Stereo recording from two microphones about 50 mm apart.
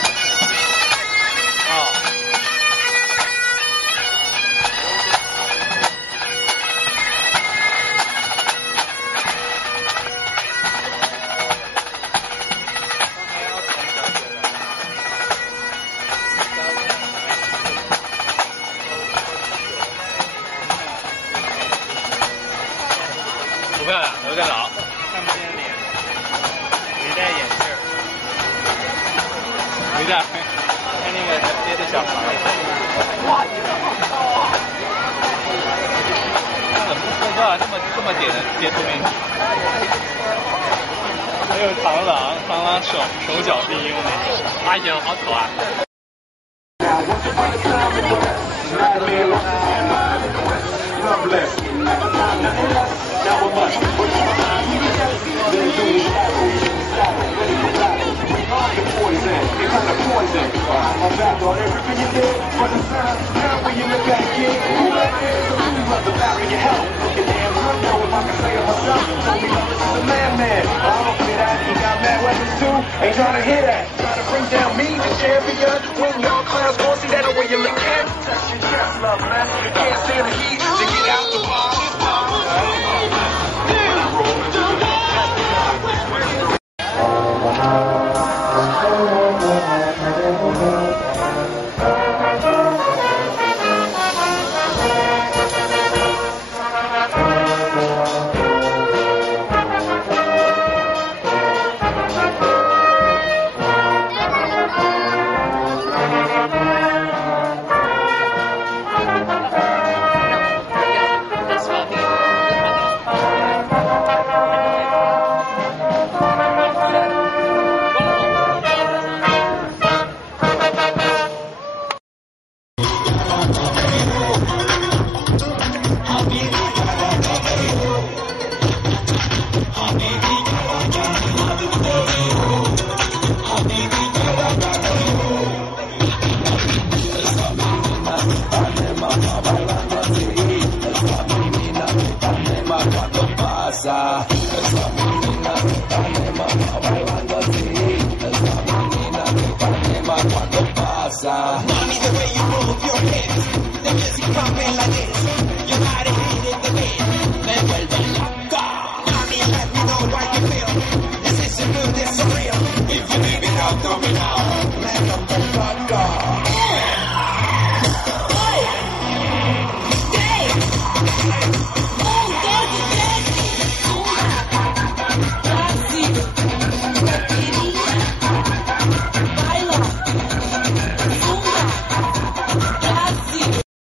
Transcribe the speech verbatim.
不漂亮，有点老，看不见脸，没戴眼镜，没戴，看那个接的小孩。哇，你这好高啊！怎么会这这么这么点的接触面积？还有螳螂，螳螂手手脚并用那种，哎呀，好丑啊！Ain't trying to hear that. Trying to bring down me, the champion. When y'all clowns gon' see that away in the camp. Touch your chest, love, man. You can't stand the heat to get out the wall. Mommy, the way you move your hips, the music pumping like this. You gotta hit it the beat, me vuelve loca. Mommy, let me know what you feel. This is a mood that's so real. If you leave it out, do me now. Me vuelve loca.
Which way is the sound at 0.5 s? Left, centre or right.
Centre.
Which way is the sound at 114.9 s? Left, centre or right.
Centre.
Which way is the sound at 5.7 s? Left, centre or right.
Centre.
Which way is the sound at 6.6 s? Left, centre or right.
Left.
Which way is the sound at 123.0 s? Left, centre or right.
Left.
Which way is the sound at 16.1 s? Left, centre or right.
Left.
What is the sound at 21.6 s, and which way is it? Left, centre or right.
Bagpipes, left.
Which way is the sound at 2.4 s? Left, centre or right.
Centre.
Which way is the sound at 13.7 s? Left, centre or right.
Left.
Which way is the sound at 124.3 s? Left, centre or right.
Centre.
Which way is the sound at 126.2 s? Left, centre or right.
Centre.